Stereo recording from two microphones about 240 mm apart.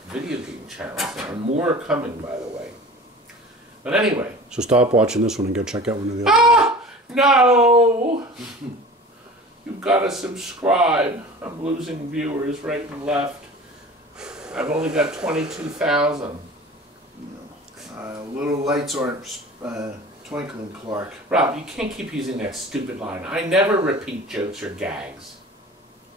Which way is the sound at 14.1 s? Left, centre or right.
Centre.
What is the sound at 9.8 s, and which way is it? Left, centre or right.
Speech, centre.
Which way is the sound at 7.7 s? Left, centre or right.
Right.